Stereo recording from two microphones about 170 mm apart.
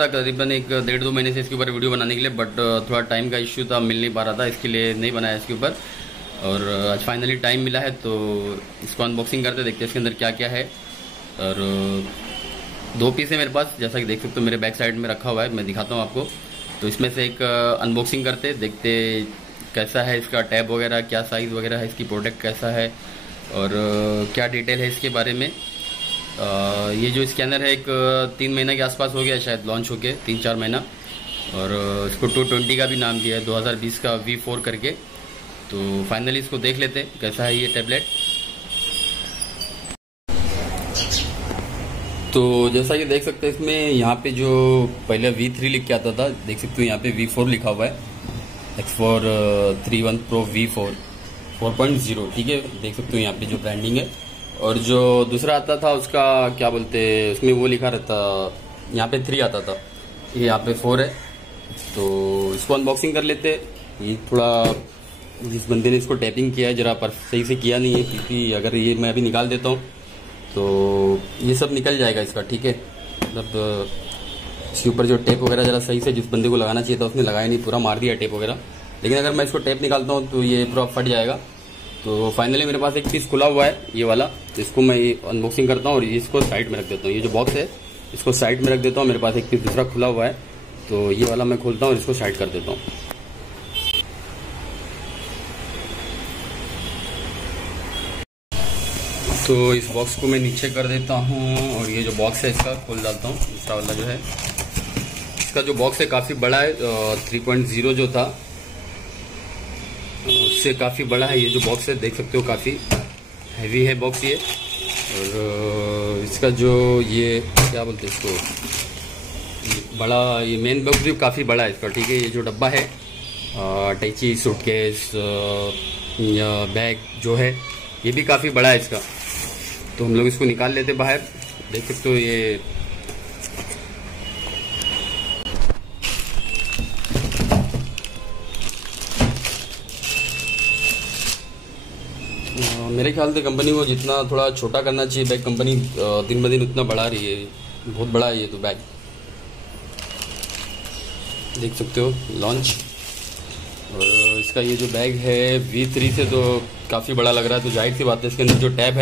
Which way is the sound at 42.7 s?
10° right (ahead or behind).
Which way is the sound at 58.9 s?
10° left (ahead or behind).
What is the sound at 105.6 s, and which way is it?
Speech, 10° left (ahead or behind).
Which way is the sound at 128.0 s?
20° left (ahead or behind).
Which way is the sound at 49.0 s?
5° left (ahead or behind).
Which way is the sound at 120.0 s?
30° left (ahead or behind).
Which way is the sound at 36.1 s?
5° left (ahead or behind).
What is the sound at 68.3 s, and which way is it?
A man's voice, 15° left (ahead or behind).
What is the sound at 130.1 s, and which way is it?
Speech, 10° left (ahead or behind).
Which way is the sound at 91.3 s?
10° left (ahead or behind).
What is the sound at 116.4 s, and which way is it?
Speech, 20° left (ahead or behind).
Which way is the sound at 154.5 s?
15° left (ahead or behind).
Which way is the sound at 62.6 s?
5° left (ahead or behind).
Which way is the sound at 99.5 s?
5° left (ahead or behind).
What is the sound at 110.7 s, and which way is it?
Speech, 10° left (ahead or behind).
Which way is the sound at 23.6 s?
5° left (ahead or behind).